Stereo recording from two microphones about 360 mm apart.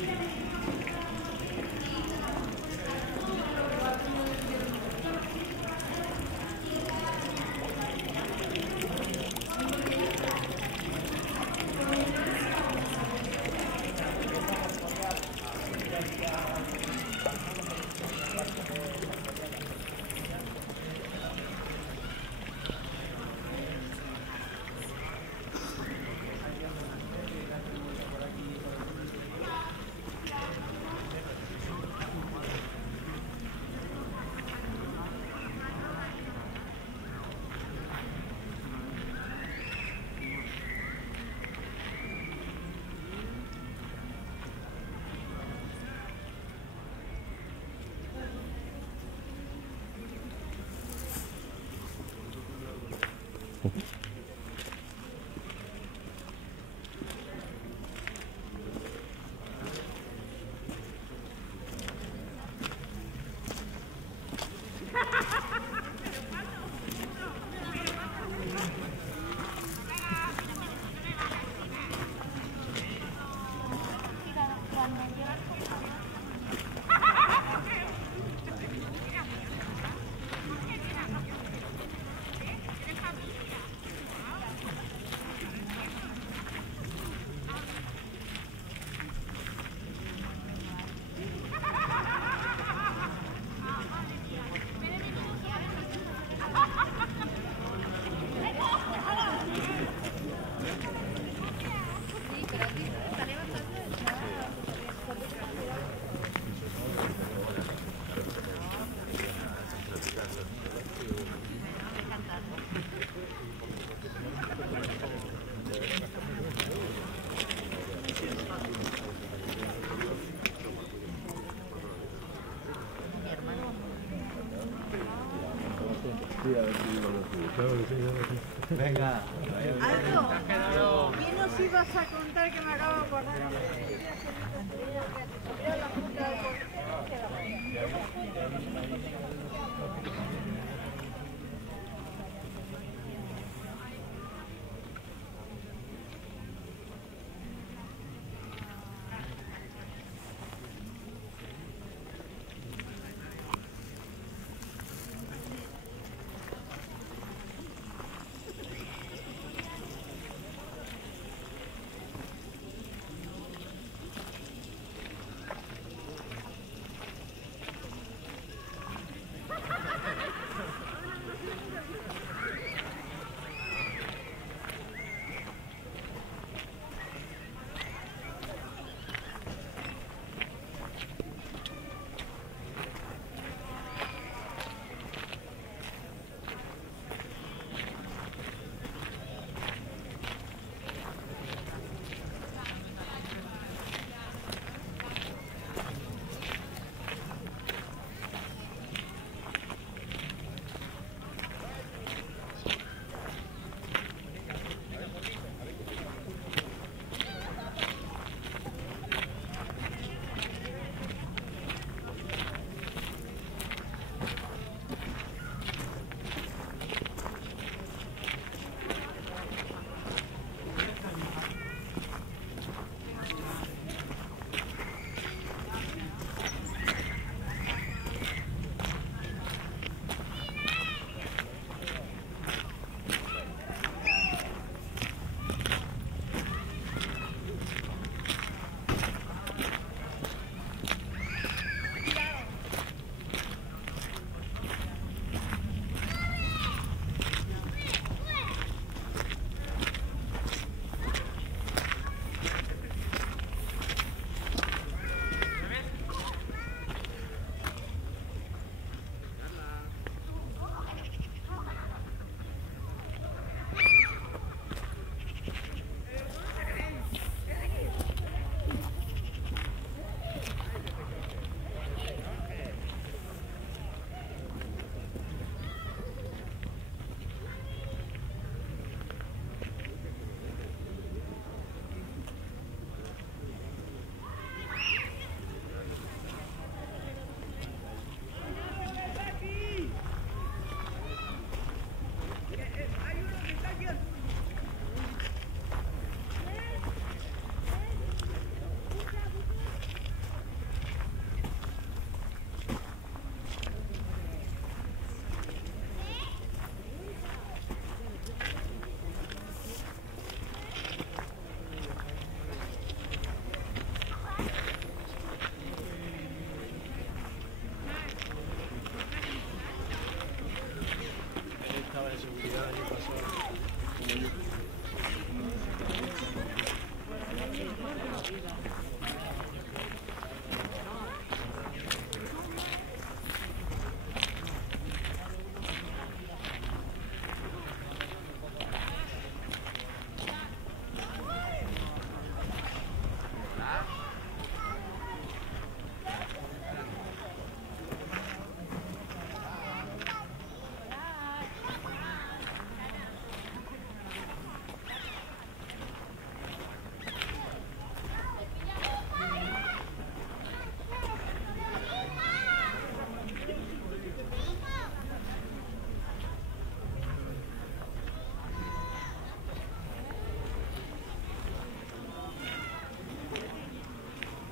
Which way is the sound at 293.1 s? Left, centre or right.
Centre.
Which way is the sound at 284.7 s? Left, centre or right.
Right.